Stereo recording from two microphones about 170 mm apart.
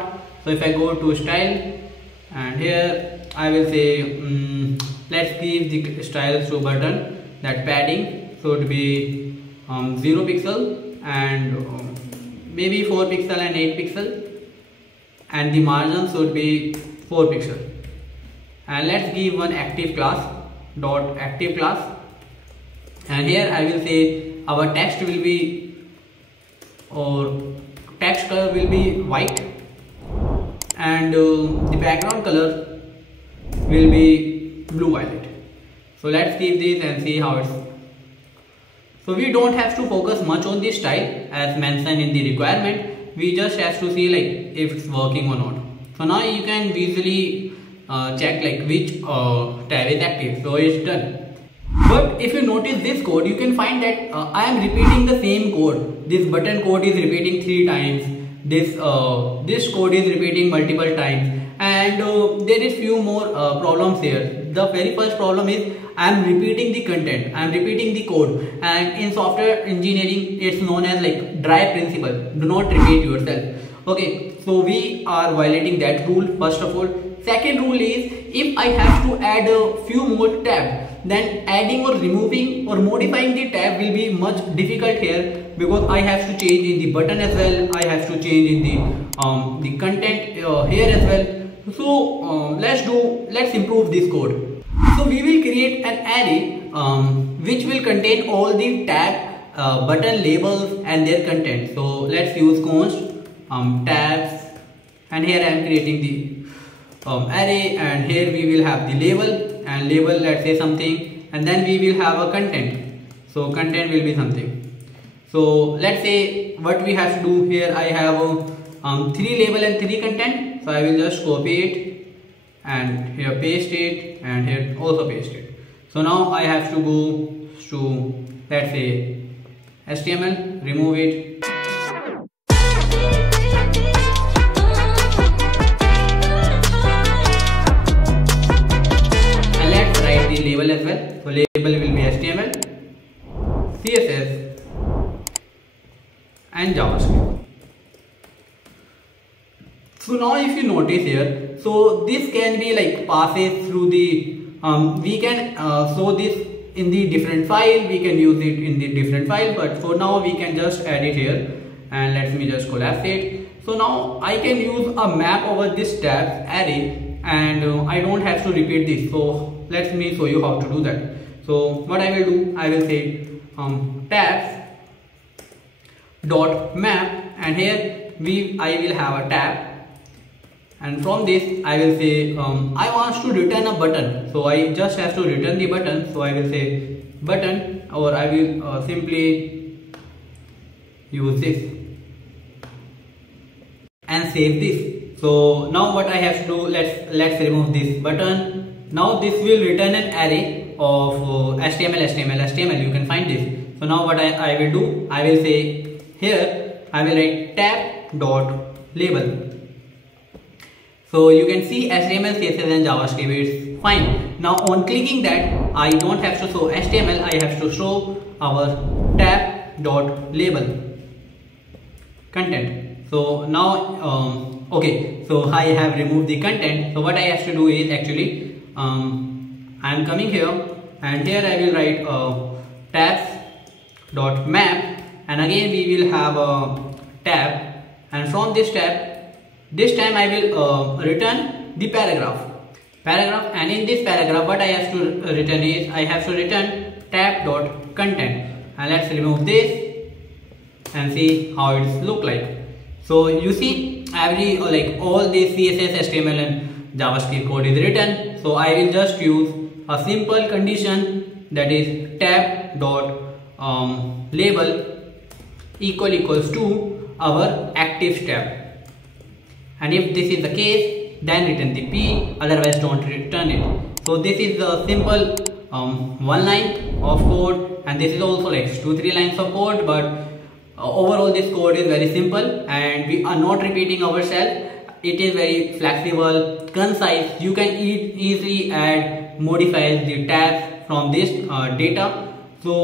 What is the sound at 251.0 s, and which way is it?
A man's voice, 5° right (ahead or behind).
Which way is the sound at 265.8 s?
5° right (ahead or behind).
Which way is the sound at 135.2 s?
Centre (ahead or behind).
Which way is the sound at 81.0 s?
5° right (ahead or behind).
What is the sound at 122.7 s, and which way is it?
A man's voice, 5° right (ahead or behind).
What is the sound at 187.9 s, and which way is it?
A man's voice, 5° right (ahead or behind).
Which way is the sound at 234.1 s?
5° right (ahead or behind).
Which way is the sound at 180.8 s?
5° right (ahead or behind).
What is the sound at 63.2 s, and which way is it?
A woman's voice, 5° right (ahead or behind).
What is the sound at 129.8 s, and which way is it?
Music, 5° right (ahead or behind).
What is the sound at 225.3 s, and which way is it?
A man's voice, 5° right (ahead or behind).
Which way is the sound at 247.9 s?
5° right (ahead or behind).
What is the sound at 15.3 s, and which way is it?
Speech, 5° right (ahead or behind).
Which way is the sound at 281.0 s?
5° right (ahead or behind).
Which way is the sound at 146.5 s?
5° right (ahead or behind).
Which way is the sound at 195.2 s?
10° right (ahead or behind).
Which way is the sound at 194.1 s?
5° right (ahead or behind).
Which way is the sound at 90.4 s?
10° right (ahead or behind).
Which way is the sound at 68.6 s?
5° right (ahead or behind).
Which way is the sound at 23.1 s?
5° right (ahead or behind).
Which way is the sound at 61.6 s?
10° right (ahead or behind).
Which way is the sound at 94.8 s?
Centre (ahead or behind).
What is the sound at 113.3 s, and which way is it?
A man's voice, 5° right (ahead or behind).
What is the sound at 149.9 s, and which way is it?
Speech, 5° right (ahead or behind).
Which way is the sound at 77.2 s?
10° right (ahead or behind).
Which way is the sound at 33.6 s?
5° right (ahead or behind).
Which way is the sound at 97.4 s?
5° right (ahead or behind).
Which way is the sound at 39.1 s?
5° right (ahead or behind).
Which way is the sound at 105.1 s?
5° right (ahead or behind).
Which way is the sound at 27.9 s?
5° right (ahead or behind).